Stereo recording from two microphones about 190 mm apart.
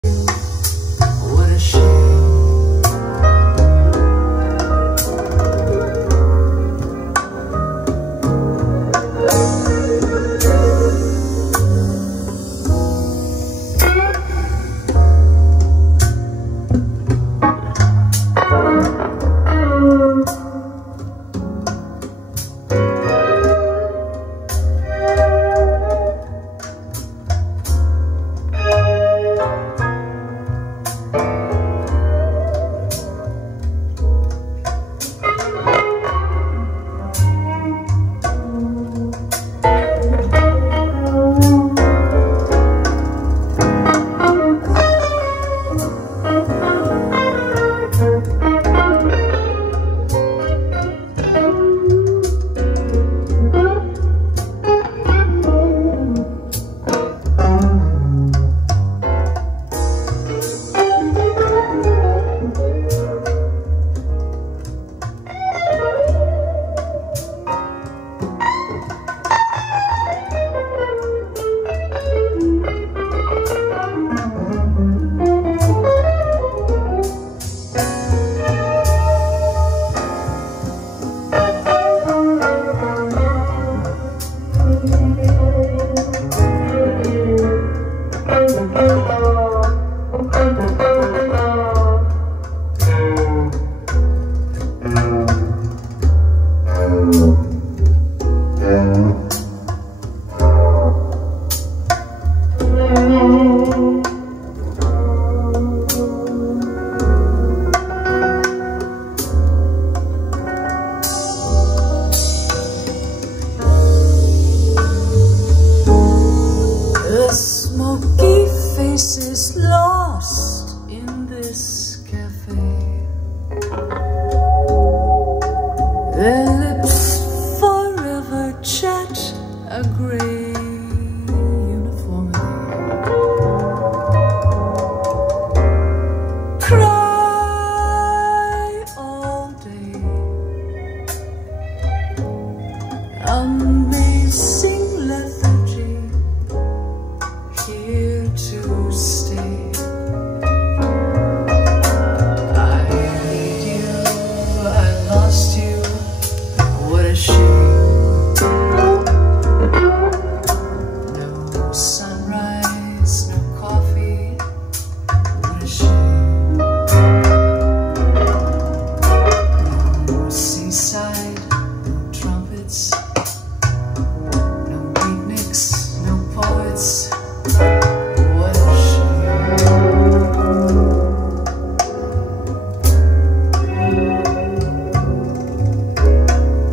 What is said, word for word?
Is lost in this cafe. Their lips forever chat a grey uniformity. Cry all day, amazing lethargy, here to stay. I need you, I lost you, what a shame. No sunrise, no coffee, what a shame. No seaside, no trumpets, no beatniks, no poets. What a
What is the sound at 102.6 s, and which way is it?
Music, 5° left (ahead or behind).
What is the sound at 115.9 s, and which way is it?
Music, centre (ahead or behind).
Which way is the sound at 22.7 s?
10° left (ahead or behind).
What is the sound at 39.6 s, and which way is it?
Music, 5° left (ahead or behind).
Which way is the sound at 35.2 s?
5° left (ahead or behind).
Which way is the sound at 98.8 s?
15° left (ahead or behind).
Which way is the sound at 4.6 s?
15° left (ahead or behind).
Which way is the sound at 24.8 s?
5° left (ahead or behind).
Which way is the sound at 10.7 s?
15° left (ahead or behind).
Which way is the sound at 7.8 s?
5° left (ahead or behind).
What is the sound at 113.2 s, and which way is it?
Music, 60° left (ahead or behind).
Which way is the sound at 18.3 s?
10° left (ahead or behind).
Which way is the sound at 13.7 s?
50° left (ahead or behind).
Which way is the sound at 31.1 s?
5° left (ahead or behind).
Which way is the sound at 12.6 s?
20° left (ahead or behind).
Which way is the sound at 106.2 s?
5° left (ahead or behind).